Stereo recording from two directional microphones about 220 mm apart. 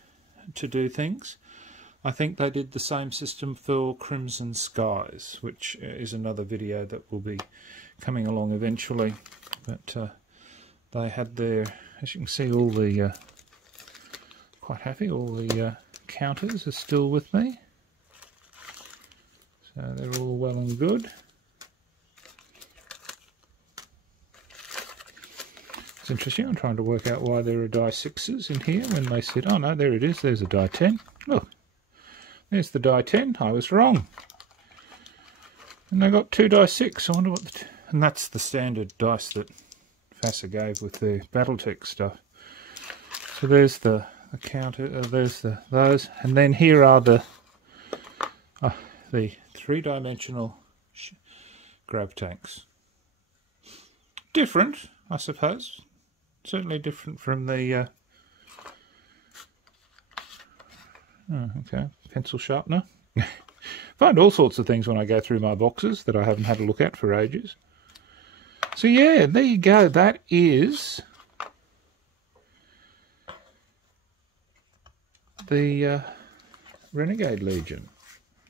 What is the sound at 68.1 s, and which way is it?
Computer keyboard, 45° right (ahead or behind).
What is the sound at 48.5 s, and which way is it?
Speech, 40° right (ahead or behind).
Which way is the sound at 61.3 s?
40° right (ahead or behind).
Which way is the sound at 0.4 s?
35° right (ahead or behind).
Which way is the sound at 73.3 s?
20° right (ahead or behind).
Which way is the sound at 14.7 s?
40° right (ahead or behind).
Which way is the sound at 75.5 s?
45° right (ahead or behind).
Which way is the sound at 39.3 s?
40° right (ahead or behind).